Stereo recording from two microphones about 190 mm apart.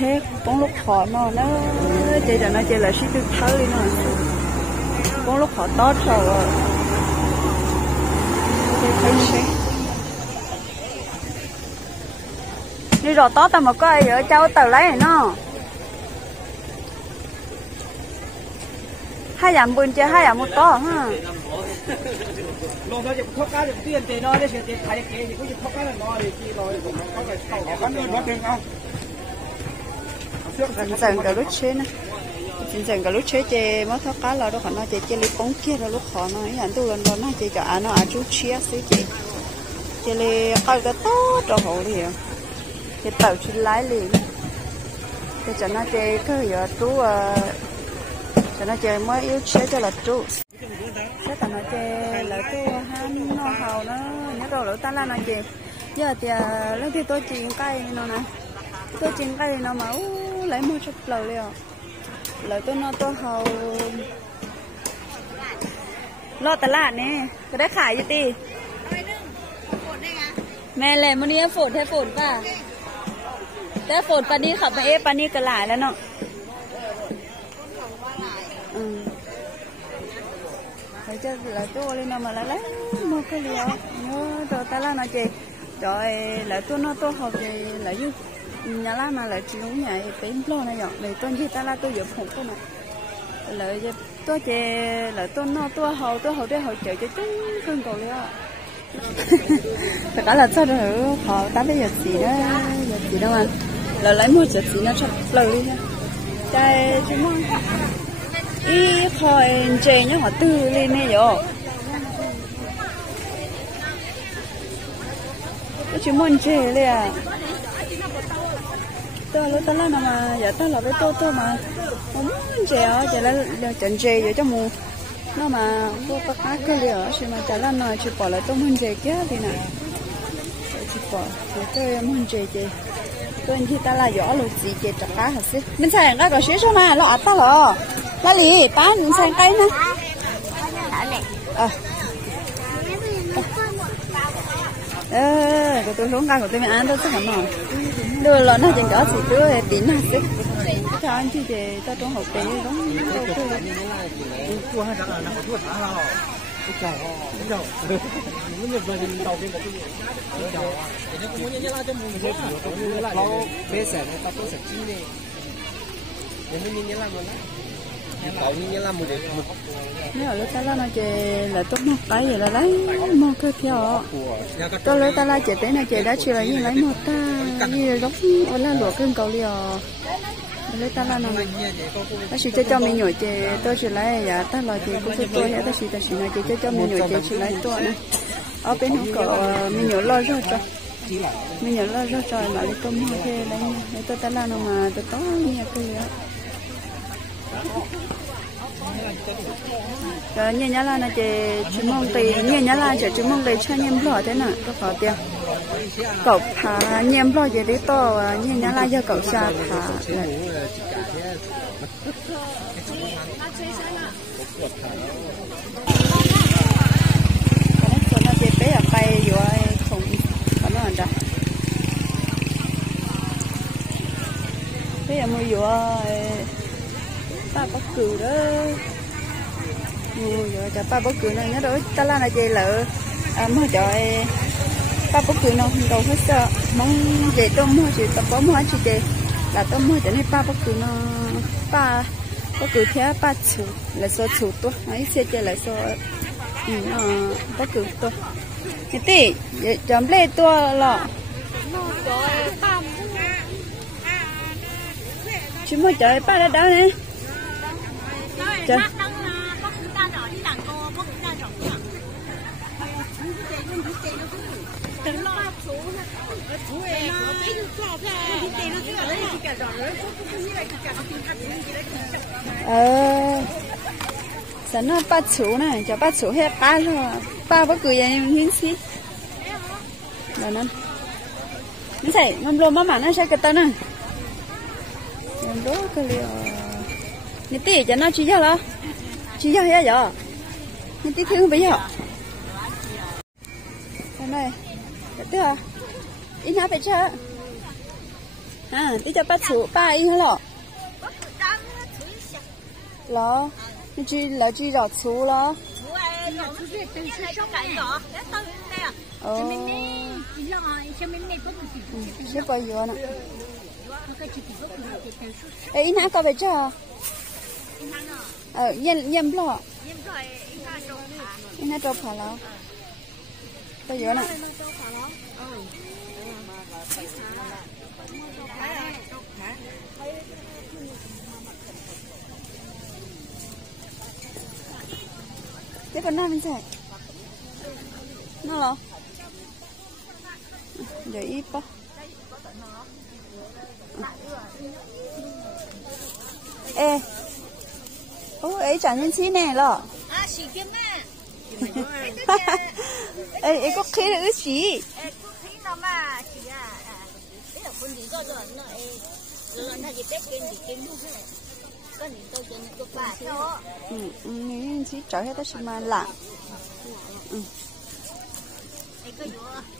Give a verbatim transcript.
thế bóng lúc họ nó nó chơi cho nó chơi là sĩ tư tháo đi nó bóng lúc họ tốt rồi thấy như thế đi rồi tốt tao mà có ai ở cháu tao lấy này nó hai giảm bún chơi hai giảm một to ha lồng nóจะทอกก้าจะเตี้ยนเจนอได้เสียเจนไทยเกย์ก็จะทอกก้าหน่อยที่ลอยผมเขาไปเข้าเอากันเดินมาดึงเอาdần dần cả lúc chế nè dần dần cả lúc chế chế mất thóc cá là đó họ nói chế chế lấy bóng kia là lúc họ nói anh tôi lần đó nói chế cho anh nó ăn chút chia xíu chế chế lấy coi cái tốt cho họ đi chế tàu chế lái liền chế cho nó chế cứ giờ chú cho nó chế mới yếu chế cho là chú chế tao nói chế là chú han nó hào nó nhớ đồ lẩu ta là nói chế giờ thì lúc thì tôi chỉ cây nó nè tôi chỉ cây nó mà lấy một chút lời liền lời tôi nói tôi hầu loตลาดนี่ก็ได้ขายอยู่ตีแม่เลยมันนี้ฝนแท้ฝนป่ะแต่ฝนปานี้ขับมาเอ๊ะปานี้ก็หลายแล้วเนาะอืมเขาจะlà tôi lên mà là lấy một cái liều nhớ tôi ta là nói chị rồi là tôi nói tôi học gì là như nhà la mà lại chỉ uống nhảy tím lo này nhở để tôi chỉ ta la tôi dập hụt thôi mà lại tôi chè lại tôi no tôi hầu tôi hầu tôi hầu chờ cho chúng không cầu nữa thật cả là sao được họ ta bây giờ gì đó giờ gì đâu mà là lấy một giờ gì nó sắp lời đi nha đây chúng nó y khỏi chè nhá họ tư lên này rồi chúng mình chèเลยà tôi lúc tôi lên mà giờ tôi là với tôi tôi mà không muốn chè chè là chèn chè vậy cho mù nó mà tôi bắt cá cái liều thì mà chả là nói chỉ bỏ lại tôi muốn chè kia thì nè chỉ bỏ thì tôi muốn chè chè tôi khi ta là giỏ lụt gì chè chặt cá hả xí mình xài cái cái xí số mà nó ắt ta rồi lá lì bán mình xài cây nè ờ của tôi xuống cây của tôi mới ăn tôi rất là ngon đưa là nó chỉ có chỉ cứ tín hạt đấy cho anh chị về ta trong hộp tế đó nếu ở lúc ta la nó chơi là tốt một cái gì là lấy một cái phiếu tôi lấy ta la chơi tới này chơi đã chơi là như lấy một ta như lúc ở là luộc cơm cầu liều lấy ta la nó ta chỉ cho cho mình nhồi chơi tôi chỉ lấy giả ta là chơi của tôi hết ta chỉ ta chỉ nói chơi cho cho mình nhồi chơi chỉ lấy tôi này ở bên nó có mình nhồi lo rồi cho mình nhồi lo rồi rồi mà lấy tôm hơi lấy lấy tôi ta la nó mà tôi có nhiều cái Rồi như nhá là nó chỉ chú mong tì như nhá là chỉ chú mong tì cho nhem lọ thế nào có khó tiền cậu phá nhem lọ chỉ đi to như nhá là cho cậu xa phá nó chỉ bé ở bay rồi không có nó ăn bây giờ mua rồi ba bắp cừu đó mua rồi cho ba bắp cừu này nó đối ta là này chơi lợ à mua cho ba bắp cừu nó không đâu hết sợ mong về tôm mua chỉ tập bóng mua chỉ chơi là tôm mua cho nên ba bắp cừu nó ba bắp cừu thế ba chủ là số chủ to ấy xe chơi là số nó bắp cừu to cái tí chấm lên to lọ chúng mới chơi ba đã đau nè chơi ờ sẵn nó ba số này cho ba số hết ba rồi ba bữa cười vậy hiến xí rồi nó nó thấy ngâm lô má mà nó sẽ cái tên này đó cái liệu nít tí cho nó chỉ cho nó chỉ cho hết rồi nít tí thương bây giờ cái này cái thứ à ít nào phải chơi à tí cho bắt số ba ít hết rồi lo你去来去找醋了。醋哎，老出去都是烧干的，那当然的呀。哦。小妹妹，一样啊，小妹妹不能去。是不有呢。哎，伊哪个位置啊？伊哪呢？呃，烟烟不了。烟不了，伊哪招牌？伊哪招牌了？不有呢。嗯。cái con nào mình chạy nó lo để ít po ê ô ấy chẳng nên chi này lo ê ê có khí được gì ừ ừ chỉ trở hết tất mà lạ ừ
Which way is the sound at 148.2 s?
20° left (ahead or behind).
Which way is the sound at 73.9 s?
25° left (ahead or behind).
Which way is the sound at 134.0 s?
25° left (ahead or behind).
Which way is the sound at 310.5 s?
60° right (ahead or behind).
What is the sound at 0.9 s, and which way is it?
Speech, 25° right (ahead or behind).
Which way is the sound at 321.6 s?
20° left (ahead or behind).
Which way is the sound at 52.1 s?
55° right (ahead or behind).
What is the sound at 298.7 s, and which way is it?
Speech, 35° left (ahead or behind).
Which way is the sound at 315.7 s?
20° left (ahead or behind).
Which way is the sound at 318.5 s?
20° left (ahead or behind).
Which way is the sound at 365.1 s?
Centre (ahead or behind).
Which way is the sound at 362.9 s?
20° right (ahead or behind).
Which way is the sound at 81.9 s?
10° left (ahead or behind).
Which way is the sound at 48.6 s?
Centre (ahead or behind).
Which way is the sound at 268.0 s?
25° right (ahead or behind).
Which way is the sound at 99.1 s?
15° left (ahead or behind).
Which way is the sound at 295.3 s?
20° left (ahead or behind).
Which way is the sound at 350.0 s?
50° right (ahead or behind).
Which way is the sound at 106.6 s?
35° left (ahead or behind).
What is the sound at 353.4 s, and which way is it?
Speech, 10° right (ahead or behind).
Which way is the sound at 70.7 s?
10° left (ahead or behind).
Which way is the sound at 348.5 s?
10° right (ahead or behind).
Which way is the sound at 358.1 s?
30° right (ahead or behind).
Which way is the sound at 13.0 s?
5° left (ahead or behind).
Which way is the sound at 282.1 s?
25° left (ahead or behind).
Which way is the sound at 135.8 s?
25° left (ahead or behind).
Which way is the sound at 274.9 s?
20° left (ahead or behind).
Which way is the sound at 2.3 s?
10° left (ahead or behind).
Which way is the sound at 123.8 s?
15° left (ahead or behind).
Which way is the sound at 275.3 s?
Centre (ahead or behind).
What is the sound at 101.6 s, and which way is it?
Speech, 15° left (ahead or behind).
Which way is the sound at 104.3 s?
30° left (ahead or behind).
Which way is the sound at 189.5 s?
10° left (ahead or behind).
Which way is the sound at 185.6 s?
15° left (ahead or behind).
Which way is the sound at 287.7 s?
25° left (ahead or behind).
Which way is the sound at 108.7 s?
35° left (ahead or behind).